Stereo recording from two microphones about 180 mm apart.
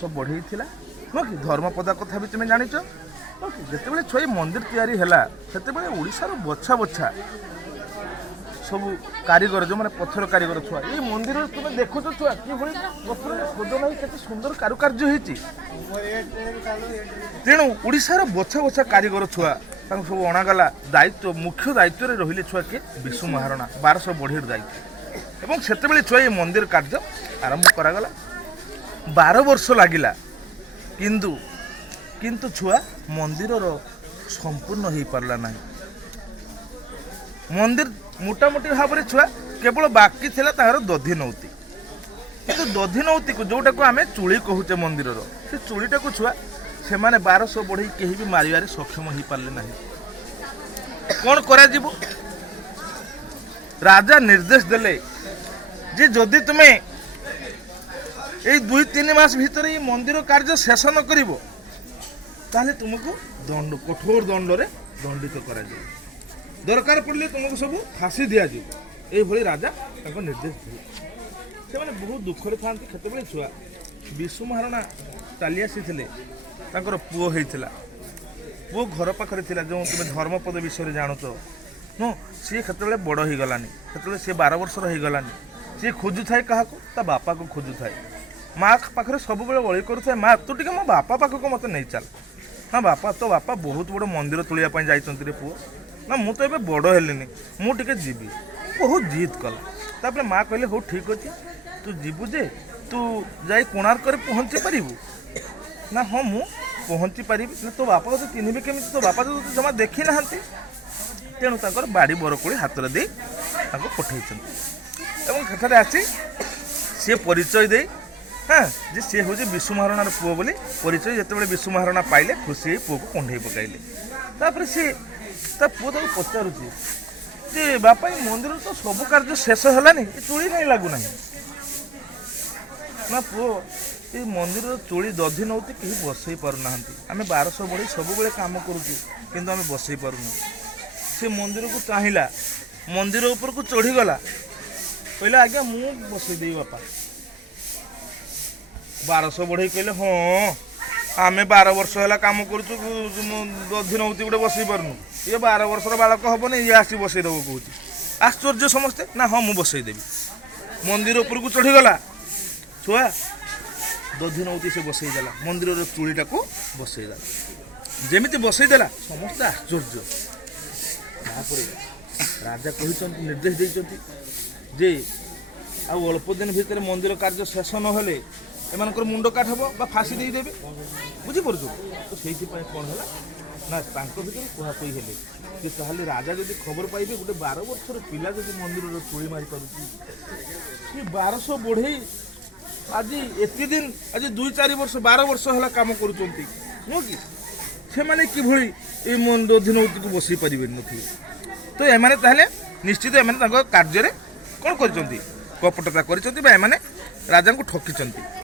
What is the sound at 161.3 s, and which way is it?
A man's voice, 45° left (ahead or behind).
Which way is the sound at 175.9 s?
35° left (ahead or behind).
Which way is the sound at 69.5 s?
55° right (ahead or behind).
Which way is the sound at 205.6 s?
50° left (ahead or behind).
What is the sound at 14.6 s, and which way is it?
A man's voice, centre (ahead or behind).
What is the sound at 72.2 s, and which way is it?
Speech, 50° right (ahead or behind).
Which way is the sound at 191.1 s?
35° right (ahead or behind).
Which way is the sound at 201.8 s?
60° left (ahead or behind).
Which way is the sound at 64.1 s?
45° right (ahead or behind).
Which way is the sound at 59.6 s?
35° right (ahead or behind).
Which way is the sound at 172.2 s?
55° left (ahead or behind).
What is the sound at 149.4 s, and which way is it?
Speech, 10° right (ahead or behind).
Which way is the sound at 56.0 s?
15° right (ahead or behind).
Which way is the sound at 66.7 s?
60° right (ahead or behind).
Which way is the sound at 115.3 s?
5° right (ahead or behind).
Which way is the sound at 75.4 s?
50° right (ahead or behind).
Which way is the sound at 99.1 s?
5° right (ahead or behind).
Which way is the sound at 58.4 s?
20° right (ahead or behind).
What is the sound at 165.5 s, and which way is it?
Speech, 55° left (ahead or behind).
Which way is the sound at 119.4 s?
55° right (ahead or behind).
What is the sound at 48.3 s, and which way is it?
Speech, 30° left (ahead or behind).